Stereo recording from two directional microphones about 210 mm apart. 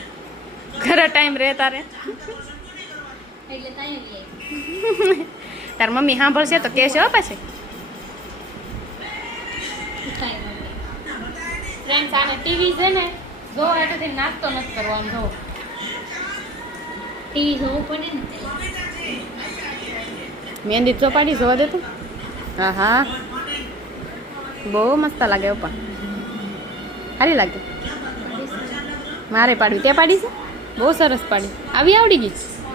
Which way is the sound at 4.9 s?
10° right (ahead or behind).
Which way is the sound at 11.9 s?
20° right (ahead or behind).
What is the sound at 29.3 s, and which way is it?
A woman's voice, 10° right (ahead or behind).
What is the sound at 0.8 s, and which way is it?
A woman's voice, 5° right (ahead or behind).